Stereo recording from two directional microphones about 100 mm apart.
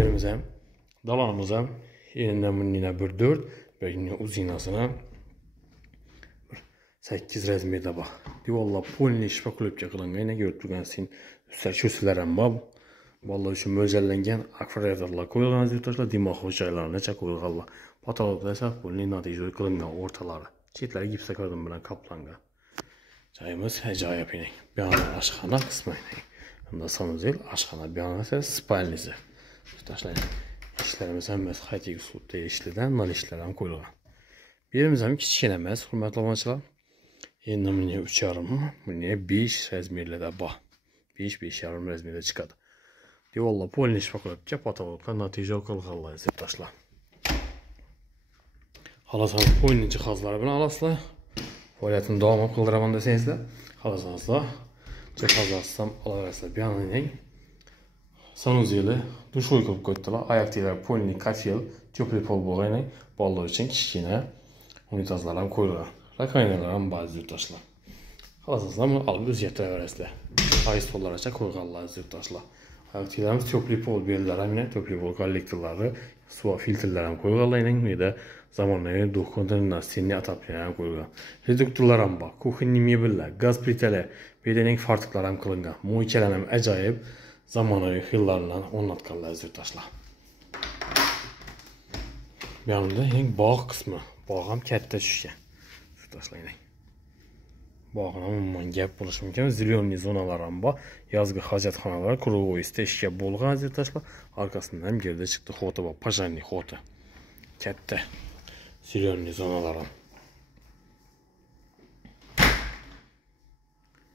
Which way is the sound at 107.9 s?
80° right.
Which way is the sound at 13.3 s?
30° right (ahead or behind).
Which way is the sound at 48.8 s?
85° right.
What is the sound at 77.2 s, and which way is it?
Speech, 15° right (ahead or behind).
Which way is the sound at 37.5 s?
55° right (ahead or behind).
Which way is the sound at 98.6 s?
65° right (ahead or behind).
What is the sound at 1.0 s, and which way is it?
Speech, 40° right (ahead or behind).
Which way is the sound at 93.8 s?
50° right (ahead or behind).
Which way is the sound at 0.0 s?
45° right (ahead or behind).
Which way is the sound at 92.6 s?
65° right (ahead or behind).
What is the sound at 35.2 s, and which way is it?
Speech, 65° right (ahead or behind).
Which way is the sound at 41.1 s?
45° right (ahead or behind).